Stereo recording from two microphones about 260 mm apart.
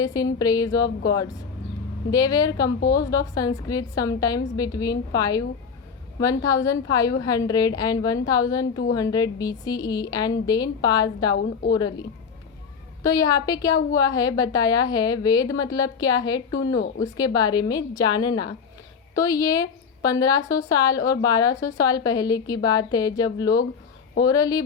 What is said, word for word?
in praise of gods. They were composed of Sanskrit, sometimes between one thousand five hundred and one thousand two hundred B C E and then passed down orally. तो यहाँ पे क्या हुआ है बताया है, वेद मतलब क्या है, टू नो, उसके बारे में जानना। तो ये पंद्रह सौ साल और बारह सौ साल पहले की बात है जब लोग ओरली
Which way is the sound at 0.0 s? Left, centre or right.
Centre.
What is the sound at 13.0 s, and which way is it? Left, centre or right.
A woman's voice, centre.